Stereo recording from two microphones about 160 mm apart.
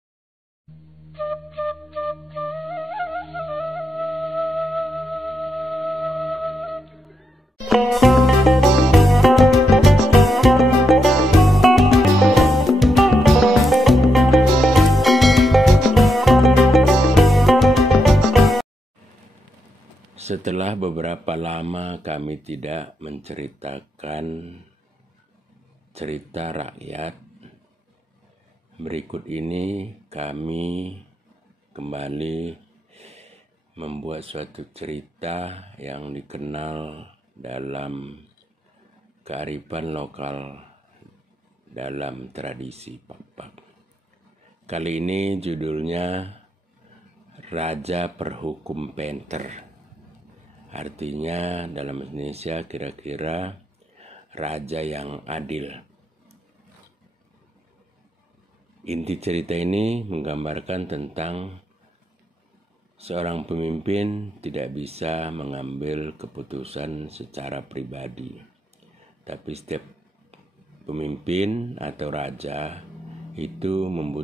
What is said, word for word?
Setelah beberapa lama kami tidak menceritakan cerita rakyat, berikut ini kami kembali membuat suatu cerita yang dikenal dalam kearifan lokal dalam tradisi Pak-Pak. Kali ini judulnya Raja Perhukum Penter. Artinya dalam Indonesia kira-kira raja yang adil. Inti cerita ini menggambarkan tentang seorang pemimpin tidak bisa mengambil keputusan secara pribadi. Tapi setiap pemimpin atau raja itu membutuhkan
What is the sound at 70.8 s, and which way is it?
Speech, 40° right (ahead or behind).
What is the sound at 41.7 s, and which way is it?
Speech, 40° right (ahead or behind).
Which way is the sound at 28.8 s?
40° right (ahead or behind).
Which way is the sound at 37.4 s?
40° right (ahead or behind).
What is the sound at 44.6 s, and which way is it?
Speech, 45° right (ahead or behind).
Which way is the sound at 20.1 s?
45° right (ahead or behind).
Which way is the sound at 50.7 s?
45° right (ahead or behind).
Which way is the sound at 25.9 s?
40° right (ahead or behind).